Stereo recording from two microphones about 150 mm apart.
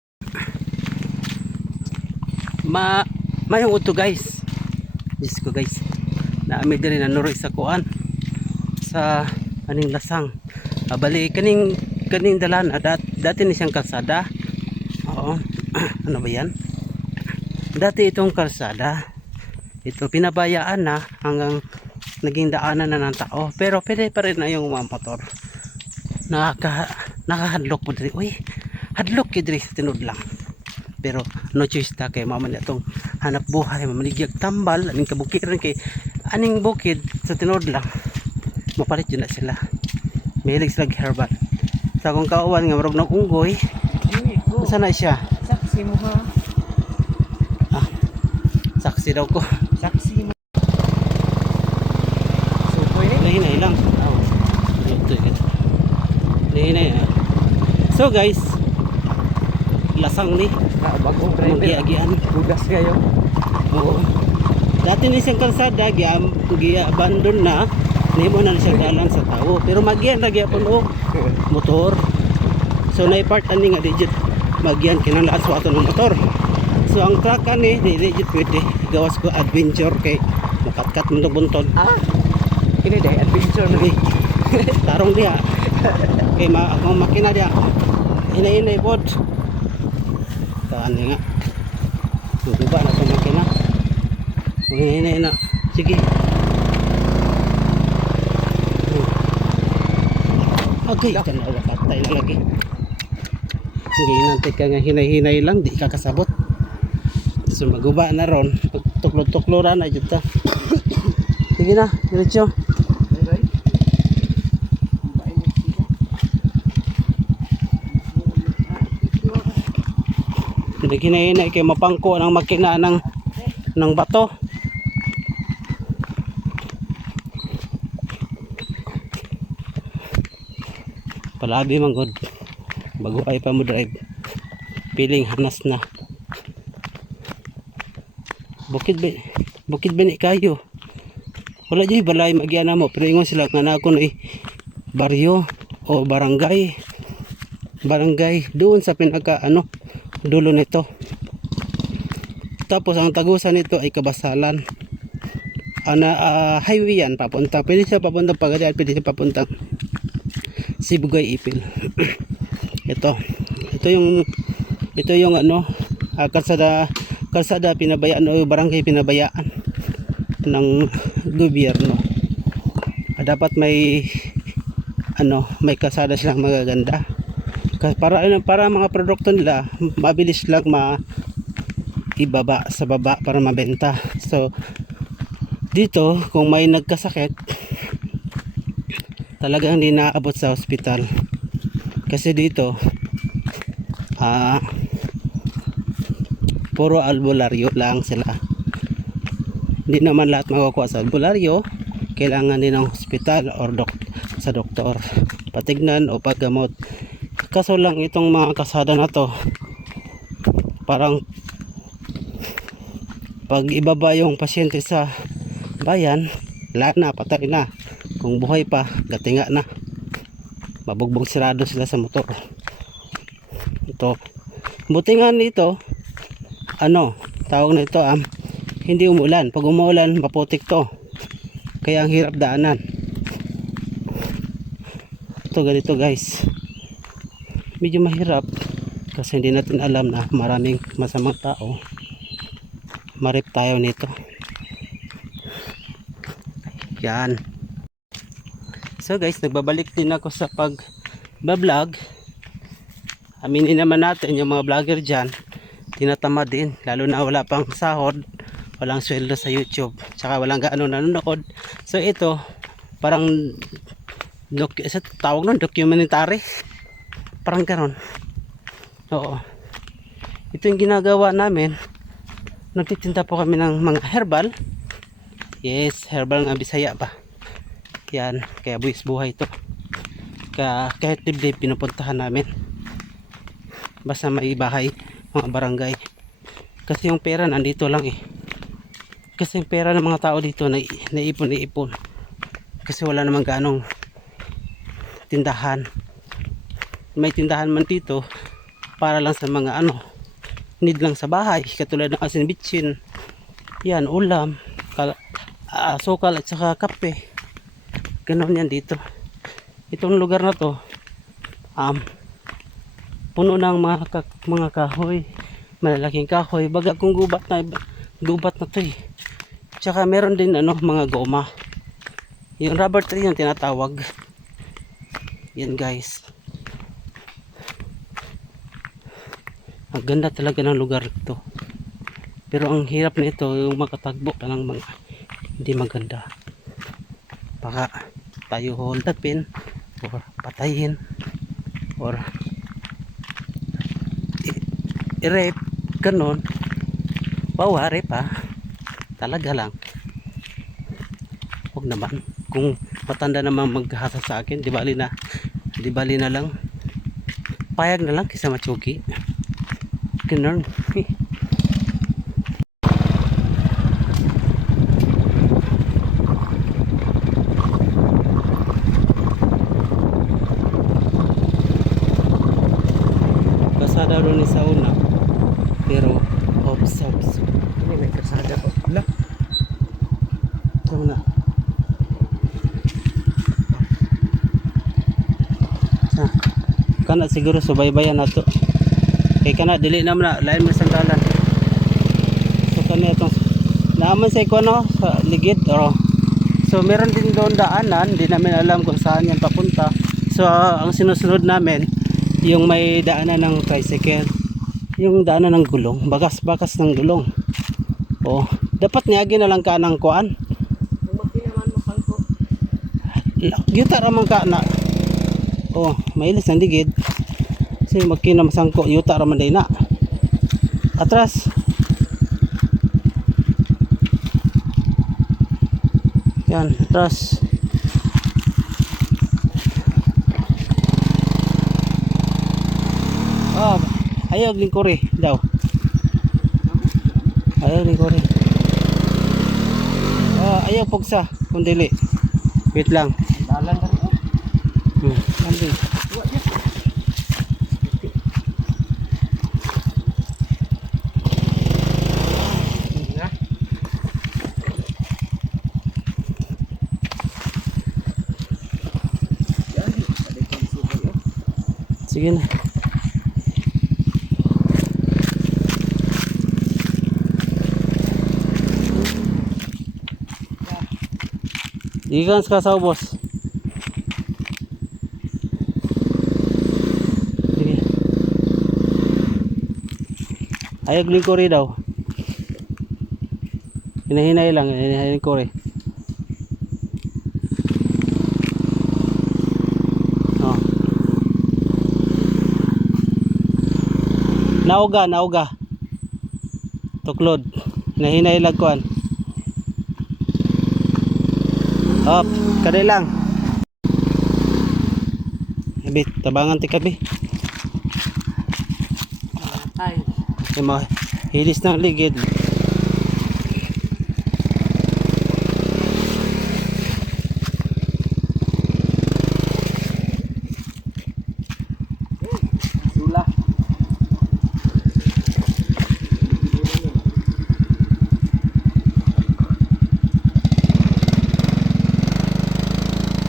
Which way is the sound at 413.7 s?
60° right (ahead or behind).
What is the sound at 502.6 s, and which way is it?
Speech, 25° right (ahead or behind).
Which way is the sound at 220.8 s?
65° right (ahead or behind).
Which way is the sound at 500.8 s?
Centre (ahead or behind).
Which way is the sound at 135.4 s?
50° right (ahead or behind).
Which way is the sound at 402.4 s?
45° right (ahead or behind).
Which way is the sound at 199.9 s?
70° right (ahead or behind).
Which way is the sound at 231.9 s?
75° right (ahead or behind).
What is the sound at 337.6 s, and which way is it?
Speech, 20° left (ahead or behind).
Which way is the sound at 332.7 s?
35° left (ahead or behind).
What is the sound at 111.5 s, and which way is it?
Speech, 25° right (ahead or behind).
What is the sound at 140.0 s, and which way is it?
Speech, 55° right (ahead or behind).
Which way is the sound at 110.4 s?
45° right (ahead or behind).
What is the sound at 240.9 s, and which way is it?
Speech, 65° right (ahead or behind).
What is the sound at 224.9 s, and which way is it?
Speech, 65° right (ahead or behind).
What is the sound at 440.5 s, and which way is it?
Speech, 50° right (ahead or behind).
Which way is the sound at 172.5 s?
25° right (ahead or behind).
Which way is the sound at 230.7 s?
55° right (ahead or behind).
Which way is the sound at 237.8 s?
60° right (ahead or behind).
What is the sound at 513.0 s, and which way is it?
Vehicle, 55° right (ahead or behind).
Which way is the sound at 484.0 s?
60° right (ahead or behind).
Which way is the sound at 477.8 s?
30° right (ahead or behind).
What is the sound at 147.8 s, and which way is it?
A man's voice, 75° right (ahead or behind).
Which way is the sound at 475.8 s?
25° right (ahead or behind).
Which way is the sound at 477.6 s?
50° right (ahead or behind).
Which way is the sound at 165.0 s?
70° right (ahead or behind).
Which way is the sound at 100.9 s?
55° right (ahead or behind).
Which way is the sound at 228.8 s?
60° right (ahead or behind).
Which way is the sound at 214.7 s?
60° right (ahead or behind).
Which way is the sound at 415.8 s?
50° right (ahead or behind).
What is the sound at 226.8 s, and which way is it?
Speech, 70° right (ahead or behind).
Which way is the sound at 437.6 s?
45° right (ahead or behind).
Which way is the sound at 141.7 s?
55° right (ahead or behind).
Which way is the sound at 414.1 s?
35° right (ahead or behind).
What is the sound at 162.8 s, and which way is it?
Speech, 85° right.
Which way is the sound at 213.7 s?
60° right (ahead or behind).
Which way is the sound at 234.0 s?
55° right (ahead or behind).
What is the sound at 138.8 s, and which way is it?
Speech, 55° right (ahead or behind).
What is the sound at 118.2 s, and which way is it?
Livestock, 20° right (ahead or behind).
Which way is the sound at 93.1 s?
Centre (ahead or behind).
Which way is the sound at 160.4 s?
85° right.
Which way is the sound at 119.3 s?
35° right (ahead or behind).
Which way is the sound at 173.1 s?
80° right.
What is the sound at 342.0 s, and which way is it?
Speech, 20° left (ahead or behind).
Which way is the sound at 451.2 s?
45° right (ahead or behind).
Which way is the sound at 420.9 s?
55° right (ahead or behind).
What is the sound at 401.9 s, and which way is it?
Vehicle, 20° right (ahead or behind).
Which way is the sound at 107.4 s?
70° right (ahead or behind).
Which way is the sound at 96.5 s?
10° left (ahead or behind).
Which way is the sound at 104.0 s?
90° right.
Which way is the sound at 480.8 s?
60° right (ahead or behind).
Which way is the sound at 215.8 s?
65° right (ahead or behind).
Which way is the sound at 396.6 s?
5° right (ahead or behind).